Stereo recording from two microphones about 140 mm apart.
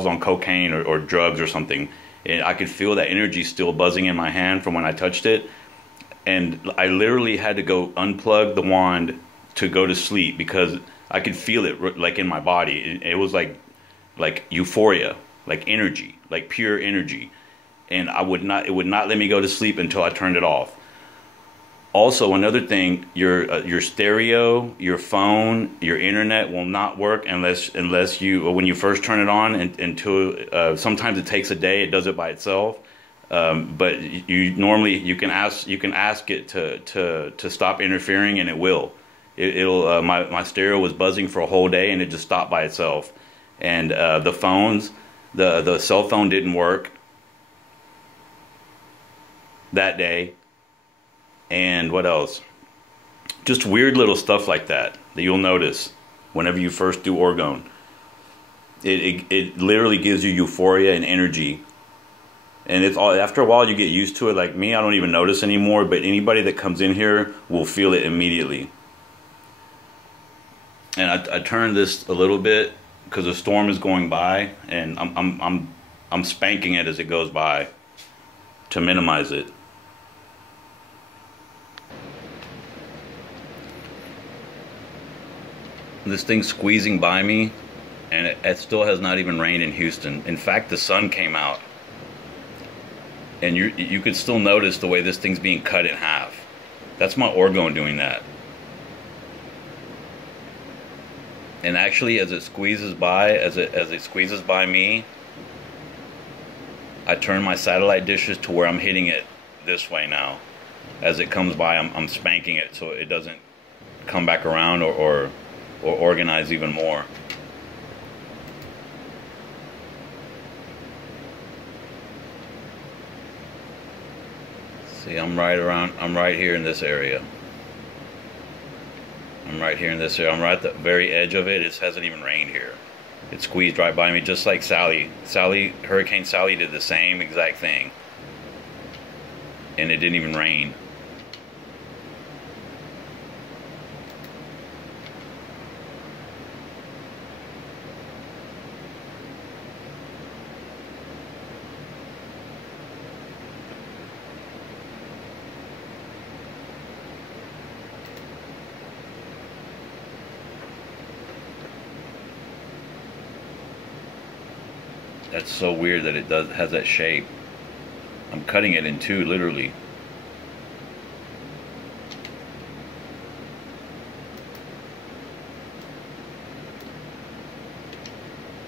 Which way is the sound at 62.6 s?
15° right (ahead or behind).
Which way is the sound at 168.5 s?
10° right (ahead or behind).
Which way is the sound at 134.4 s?
10° right (ahead or behind).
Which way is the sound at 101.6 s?
15° right (ahead or behind).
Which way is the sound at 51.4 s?
10° right (ahead or behind).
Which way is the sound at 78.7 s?
10° right (ahead or behind).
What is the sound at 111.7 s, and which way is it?
Speech, 15° right (ahead or behind).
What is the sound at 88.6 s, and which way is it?
Speech, 15° right (ahead or behind).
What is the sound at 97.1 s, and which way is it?
Speech, 15° right (ahead or behind).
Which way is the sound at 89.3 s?
15° right (ahead or behind).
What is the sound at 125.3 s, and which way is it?
Speech, 20° right (ahead or behind).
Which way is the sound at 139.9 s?
15° right (ahead or behind).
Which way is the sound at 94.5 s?
10° right (ahead or behind).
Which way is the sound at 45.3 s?
15° right (ahead or behind).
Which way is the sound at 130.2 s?
15° right (ahead or behind).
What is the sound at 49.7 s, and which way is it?
Speech, 10° right (ahead or behind).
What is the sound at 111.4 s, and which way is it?
Speech, 15° right (ahead or behind).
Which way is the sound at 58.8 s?
10° right (ahead or behind).